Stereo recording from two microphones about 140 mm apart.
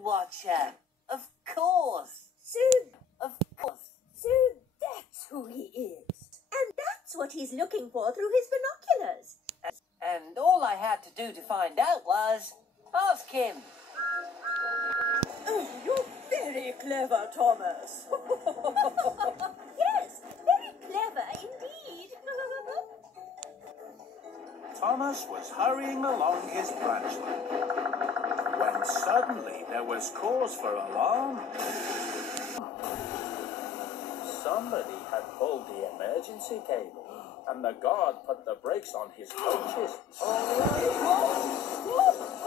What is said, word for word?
Watcher. Of course. So, of course. So that's who he is. And that's what he's looking for through his binoculars. And all I had to do to find out was ask him. Oh, you're very clever, Thomas. Yes, very clever indeed. Thomas was hurrying along his branchland when suddenly there was cause for alarm. Somebody had pulled the emergency cable, and the guard put the brakes on his coaches.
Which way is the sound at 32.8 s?
20° left (ahead or behind).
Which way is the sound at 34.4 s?
20° left (ahead or behind).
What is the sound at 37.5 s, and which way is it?
A man's voice, 15° left (ahead or behind).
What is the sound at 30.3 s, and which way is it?
Speech, 45° right (ahead or behind).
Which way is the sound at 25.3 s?
50° right (ahead or behind).